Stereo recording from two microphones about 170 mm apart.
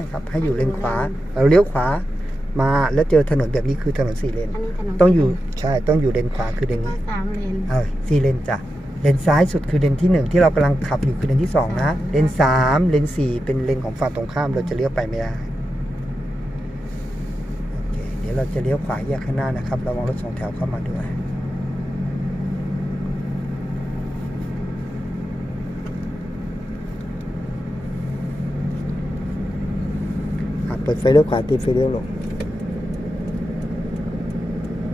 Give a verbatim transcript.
ครับให้อยู่เลนขวาเราเลี้ยวขวามาแล้วเจอถนนแบบนี้คือถนนสี่เลนต้องอยู่ใช่ต้องอยู่เลนขวาคือเลนนี้สามเลนเออสี่เลนจ้ะเลนซ้ายสุดคือเลนที่หนึ่งที่เรากำลังขับอยู่คือเลนที่สองนะเลนสามเลนสี่เป็นเลนของฝั่งตรงข้ามเราจะเลี้ยวไปไม่ได้โอเคเดี๋ยวเราจะเลี้ยวขวาแยกข้างหน้านะครับระวังรถสองแถวเข้ามาด้วยเปิดไฟเลี้ยวขวาตีไฟเลี้ยวลง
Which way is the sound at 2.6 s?
Centre (ahead or behind).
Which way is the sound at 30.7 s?
25° left (ahead or behind).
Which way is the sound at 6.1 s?
5° right (ahead or behind).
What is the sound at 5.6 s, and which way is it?
Speech, 20° right (ahead or behind).